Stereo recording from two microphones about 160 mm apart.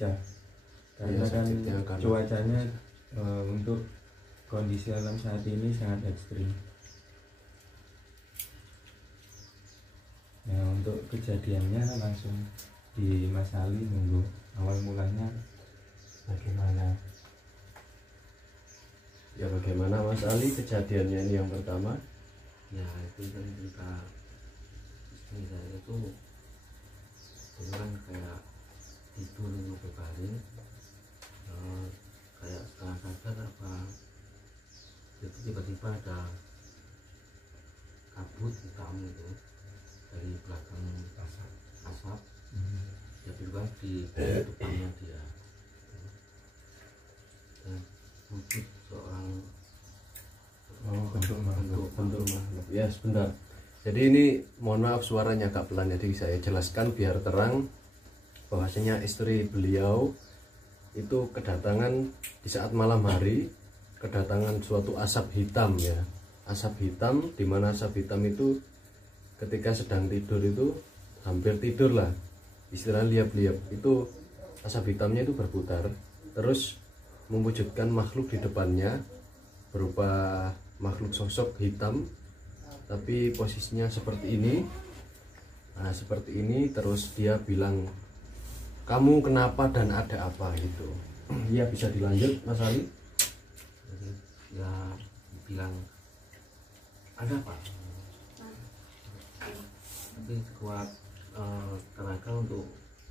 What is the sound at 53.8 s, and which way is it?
Speech, 15° left (ahead or behind).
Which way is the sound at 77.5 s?
15° left (ahead or behind).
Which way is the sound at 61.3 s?
15° left (ahead or behind).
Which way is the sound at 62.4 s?
15° left (ahead or behind).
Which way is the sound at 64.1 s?
15° left (ahead or behind).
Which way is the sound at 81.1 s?
15° left (ahead or behind).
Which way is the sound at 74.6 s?
15° left (ahead or behind).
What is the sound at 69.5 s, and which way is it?
Speech, 15° left (ahead or behind).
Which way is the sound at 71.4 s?
15° left (ahead or behind).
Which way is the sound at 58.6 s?
15° left (ahead or behind).